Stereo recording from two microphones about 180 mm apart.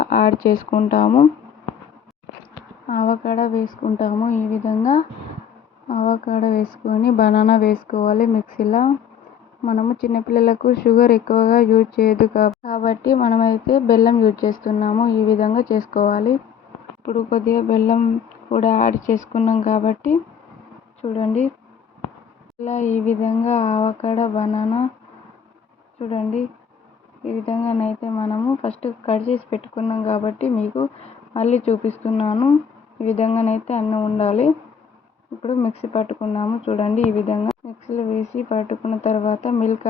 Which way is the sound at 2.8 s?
55° left (ahead or behind).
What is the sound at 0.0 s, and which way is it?
Speech, 55° left (ahead or behind).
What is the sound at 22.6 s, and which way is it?
Speech, 40° left (ahead or behind).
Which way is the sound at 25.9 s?
30° left (ahead or behind).